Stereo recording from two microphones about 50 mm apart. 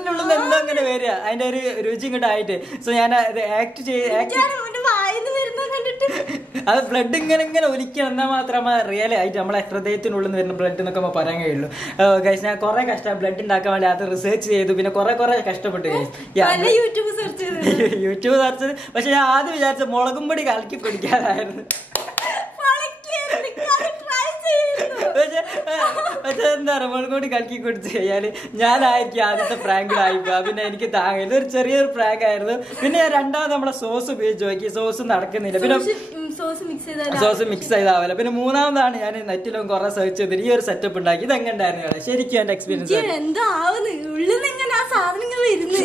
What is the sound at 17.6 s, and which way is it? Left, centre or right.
Speech, centre.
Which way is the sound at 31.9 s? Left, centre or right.
Centre.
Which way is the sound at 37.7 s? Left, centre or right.
Centre.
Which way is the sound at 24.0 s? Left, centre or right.
Left.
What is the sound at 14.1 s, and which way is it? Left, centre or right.
A woman's voice, centre.